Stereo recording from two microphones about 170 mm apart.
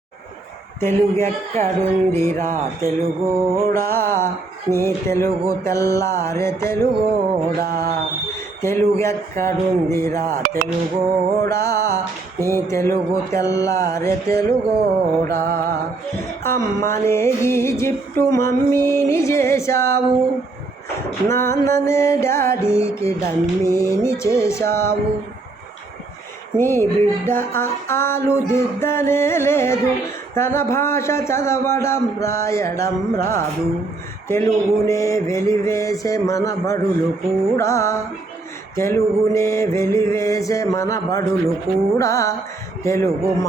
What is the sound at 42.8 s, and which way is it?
A man's voice, 15° left (ahead or behind).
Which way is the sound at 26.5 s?
15° left (ahead or behind).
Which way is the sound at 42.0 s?
20° left (ahead or behind).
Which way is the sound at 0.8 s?
15° left (ahead or behind).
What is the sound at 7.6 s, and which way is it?
Speech, 60° right (ahead or behind).